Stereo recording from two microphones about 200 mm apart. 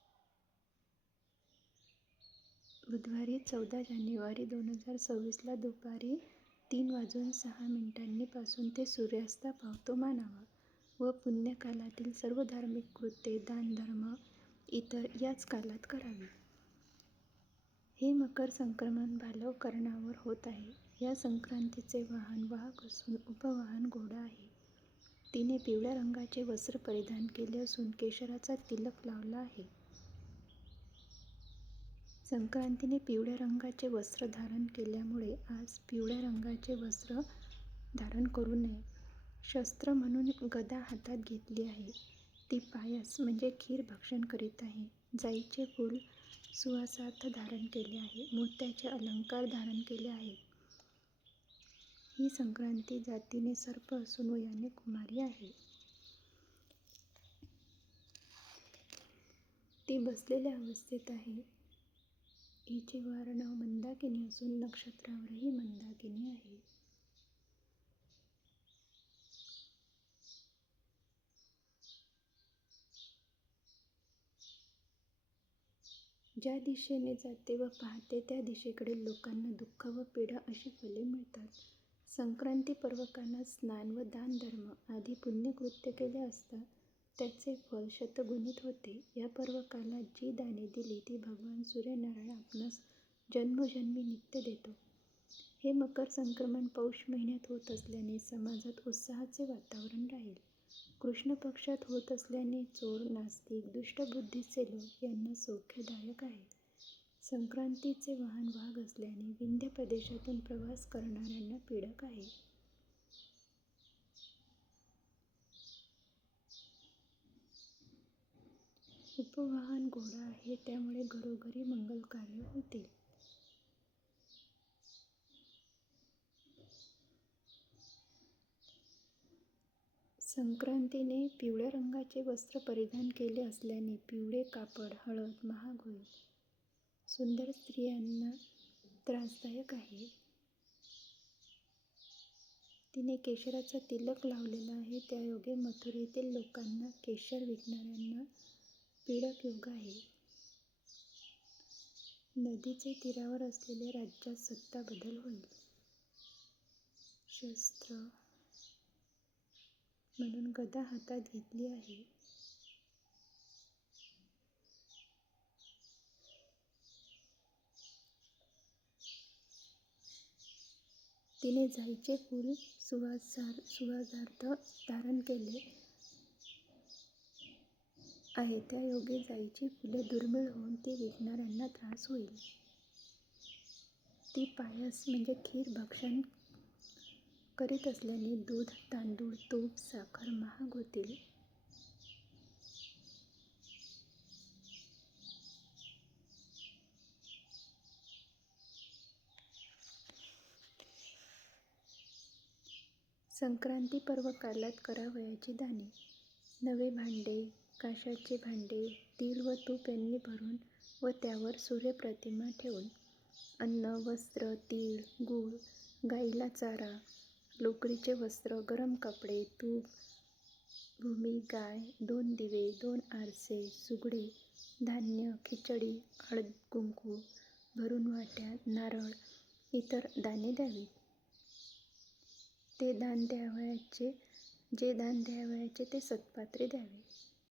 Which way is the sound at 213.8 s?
15° left (ahead or behind).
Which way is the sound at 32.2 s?
10° left (ahead or behind).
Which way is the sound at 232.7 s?
15° left (ahead or behind).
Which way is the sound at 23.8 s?
10° left (ahead or behind).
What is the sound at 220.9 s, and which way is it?
Speech, 15° left (ahead or behind).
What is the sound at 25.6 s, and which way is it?
Speech, 10° left (ahead or behind).